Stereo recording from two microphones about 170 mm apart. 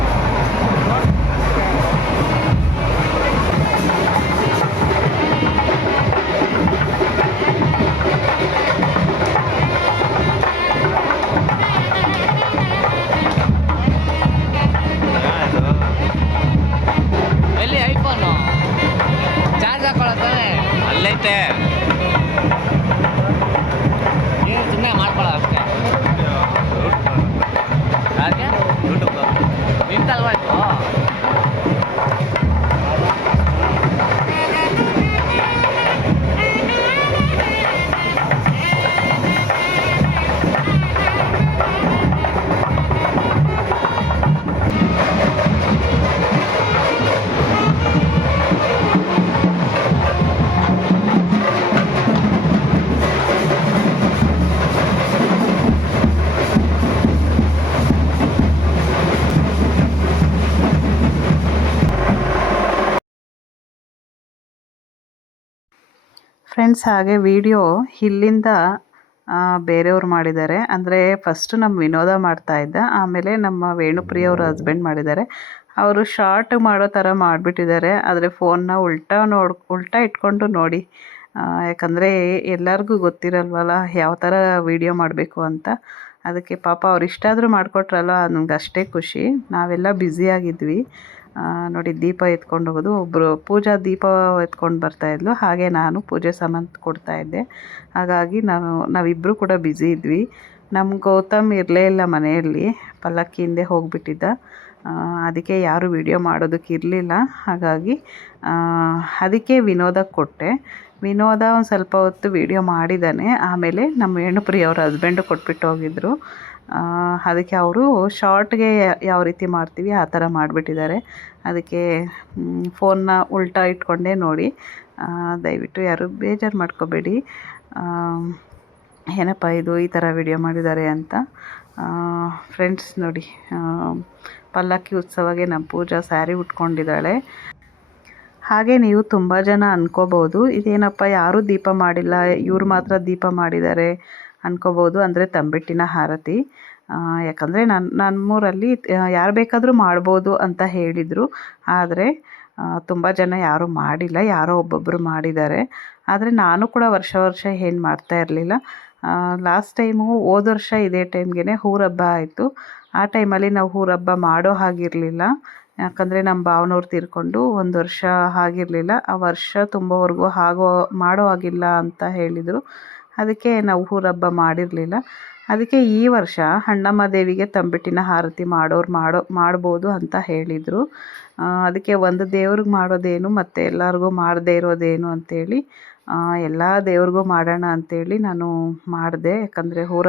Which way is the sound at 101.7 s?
30° left (ahead or behind).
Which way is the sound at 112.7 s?
25° left (ahead or behind).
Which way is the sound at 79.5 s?
30° left (ahead or behind).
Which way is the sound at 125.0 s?
30° left (ahead or behind).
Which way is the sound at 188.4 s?
40° left (ahead or behind).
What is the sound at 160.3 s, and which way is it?
Speech, 25° left (ahead or behind).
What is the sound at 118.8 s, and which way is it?
A woman's voice, 25° left (ahead or behind).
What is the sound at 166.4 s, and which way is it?
Speech, 25° left (ahead or behind).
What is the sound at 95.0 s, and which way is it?
Speech, 30° left (ahead or behind).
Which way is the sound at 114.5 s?
30° left (ahead or behind).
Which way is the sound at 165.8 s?
20° left (ahead or behind).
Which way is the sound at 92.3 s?
50° left (ahead or behind).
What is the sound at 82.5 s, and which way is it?
Speech, 30° left (ahead or behind).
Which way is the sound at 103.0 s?
30° left (ahead or behind).